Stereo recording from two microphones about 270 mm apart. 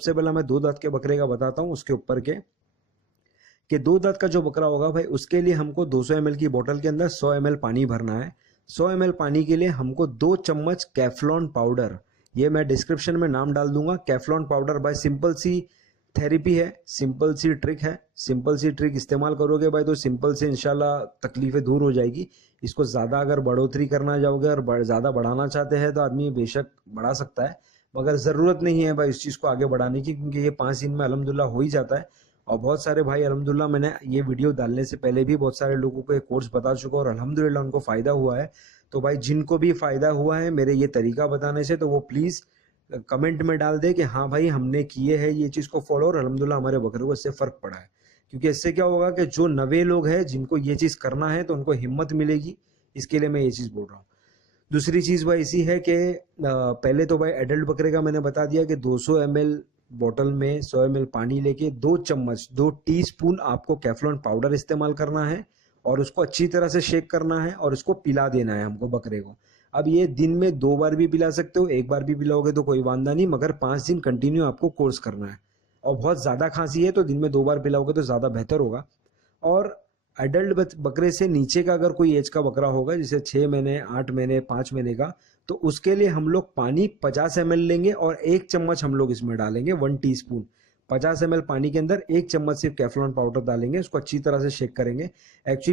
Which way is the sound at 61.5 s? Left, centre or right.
Right.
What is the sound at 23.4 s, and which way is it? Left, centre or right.
Speech, right.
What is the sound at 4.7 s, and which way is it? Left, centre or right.
Speech, right.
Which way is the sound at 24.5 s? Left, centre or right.
Right.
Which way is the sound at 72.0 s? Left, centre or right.
Right.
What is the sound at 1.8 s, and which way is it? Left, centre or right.
Speech, right.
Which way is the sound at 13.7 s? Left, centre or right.
Right.